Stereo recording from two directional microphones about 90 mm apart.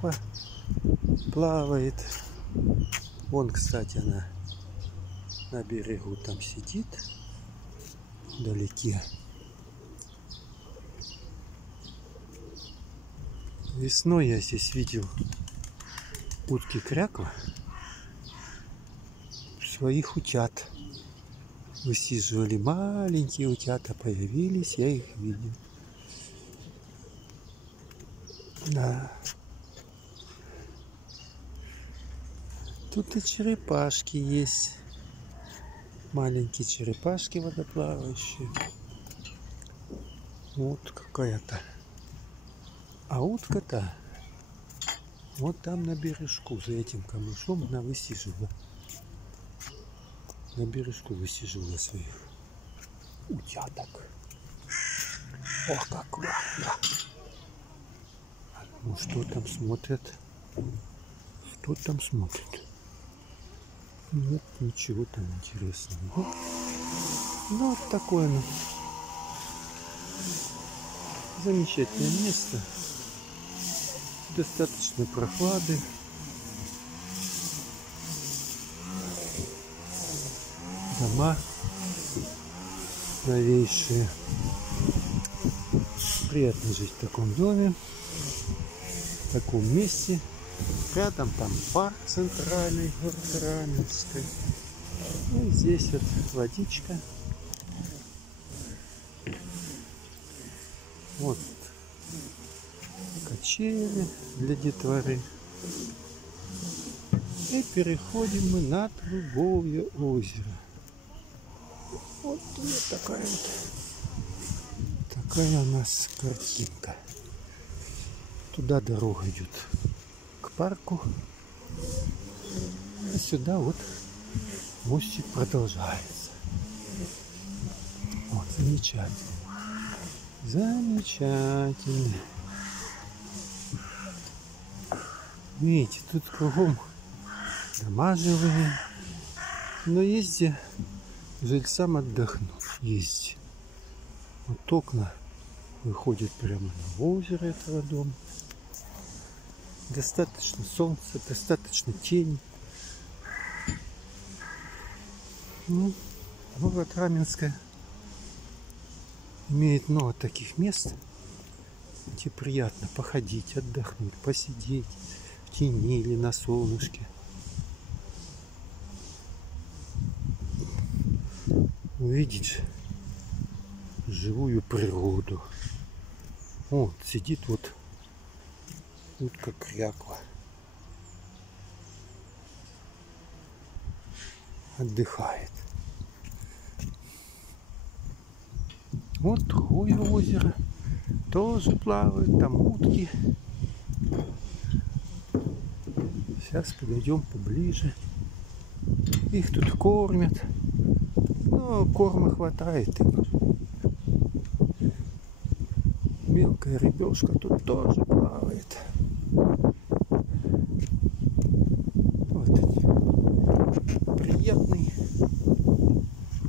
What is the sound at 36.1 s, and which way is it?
Speech, 70° right (ahead or behind).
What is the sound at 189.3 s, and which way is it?
Speech, 5° right (ahead or behind).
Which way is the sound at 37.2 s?
55° right (ahead or behind).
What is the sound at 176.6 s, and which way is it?
Speech, 35° right (ahead or behind).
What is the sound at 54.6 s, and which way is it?
Crow, 30° right (ahead or behind).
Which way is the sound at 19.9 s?
45° right (ahead or behind).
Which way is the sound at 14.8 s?
20° right (ahead or behind).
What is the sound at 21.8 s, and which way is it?
Speech, 45° right (ahead or behind).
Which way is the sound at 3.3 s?
45° right (ahead or behind).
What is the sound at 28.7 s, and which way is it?
Speech, 45° right (ahead or behind).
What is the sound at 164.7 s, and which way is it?
Speech, 20° right (ahead or behind).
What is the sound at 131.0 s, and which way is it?
Speech, 55° right (ahead or behind).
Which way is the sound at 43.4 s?
30° right (ahead or behind).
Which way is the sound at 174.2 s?
30° right (ahead or behind).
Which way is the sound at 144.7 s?
25° right (ahead or behind).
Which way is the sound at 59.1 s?
30° right (ahead or behind).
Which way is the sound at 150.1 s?
20° right (ahead or behind).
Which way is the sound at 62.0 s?
60° right (ahead or behind).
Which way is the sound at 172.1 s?
25° right (ahead or behind).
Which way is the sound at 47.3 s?
30° right (ahead or behind).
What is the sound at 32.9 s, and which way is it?
Speech, 75° right (ahead or behind).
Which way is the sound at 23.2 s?
60° right (ahead or behind).